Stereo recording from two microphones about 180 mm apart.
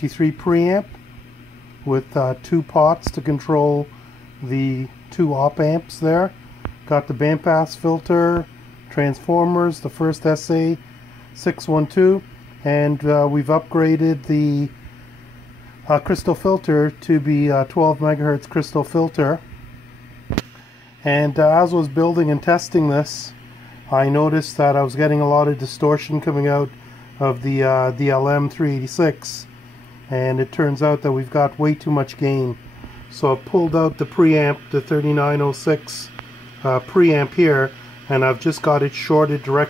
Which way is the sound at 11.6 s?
15° left (ahead or behind).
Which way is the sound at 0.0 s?
20° left (ahead or behind).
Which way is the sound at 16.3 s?
20° left (ahead or behind).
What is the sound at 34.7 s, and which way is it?
A man's voice, 10° left (ahead or behind).